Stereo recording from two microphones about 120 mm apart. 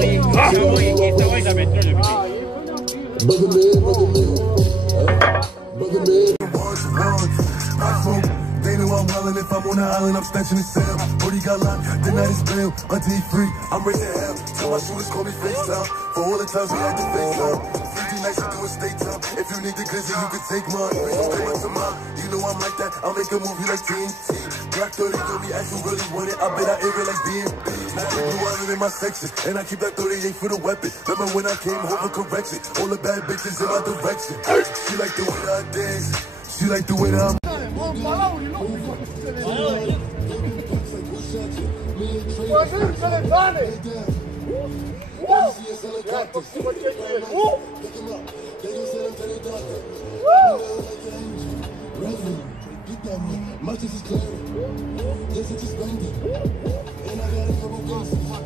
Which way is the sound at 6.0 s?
40° right (ahead or behind).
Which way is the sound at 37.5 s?
35° right (ahead or behind).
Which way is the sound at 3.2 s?
40° right (ahead or behind).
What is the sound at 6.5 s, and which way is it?
Music, 25° right (ahead or behind).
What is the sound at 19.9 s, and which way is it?
Music, 25° right (ahead or behind).